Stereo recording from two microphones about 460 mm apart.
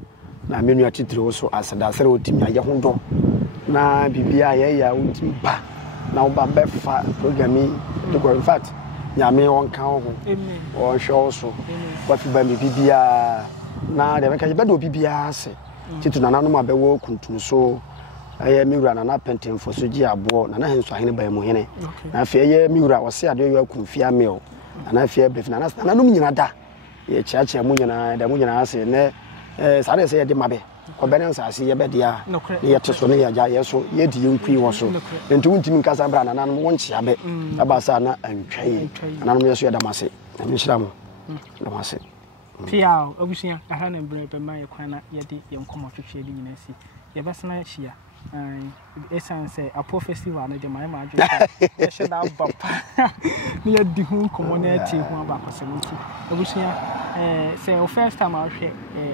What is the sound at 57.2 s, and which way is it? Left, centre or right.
Speech, right.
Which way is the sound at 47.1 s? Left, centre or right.
Right.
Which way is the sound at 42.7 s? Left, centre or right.
Right.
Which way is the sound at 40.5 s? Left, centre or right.
Left.